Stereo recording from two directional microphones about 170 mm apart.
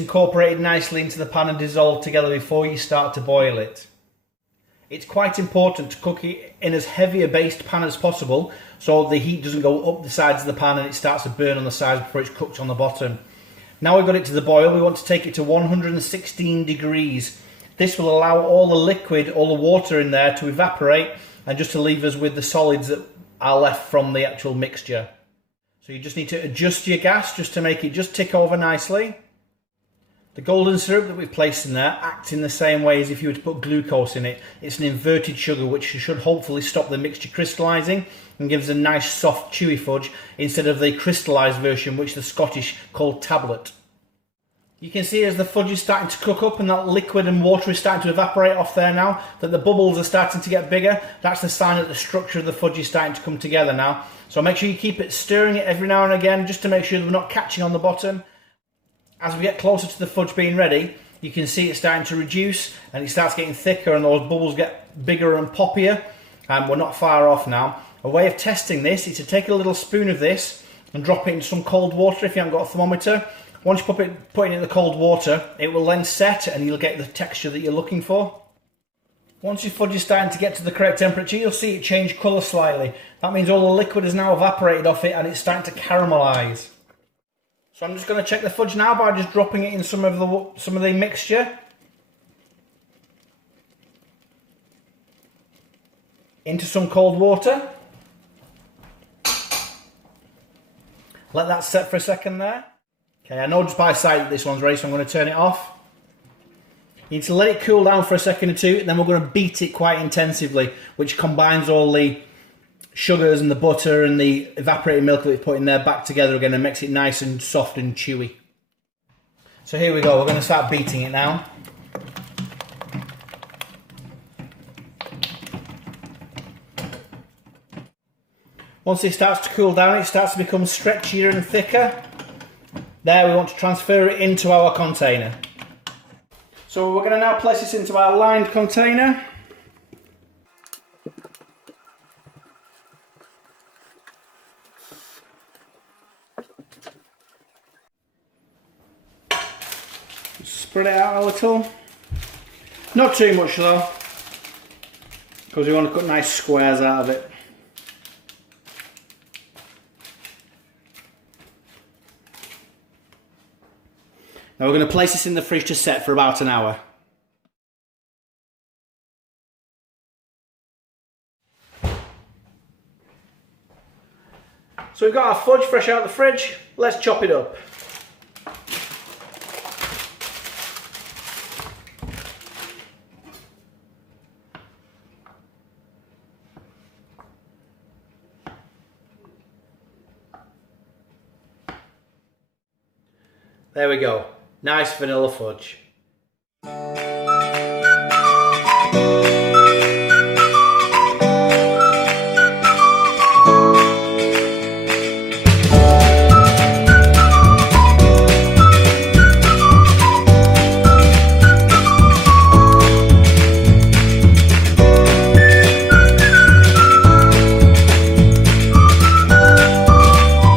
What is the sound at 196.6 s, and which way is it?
Music, centre (ahead or behind).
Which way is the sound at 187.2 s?
10° right (ahead or behind).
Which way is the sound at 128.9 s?
45° left (ahead or behind).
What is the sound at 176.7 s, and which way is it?
Speech, 10° right (ahead or behind).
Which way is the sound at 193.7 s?
5° right (ahead or behind).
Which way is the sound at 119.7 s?
20° left (ahead or behind).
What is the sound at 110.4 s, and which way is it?
Speech, 50° left (ahead or behind).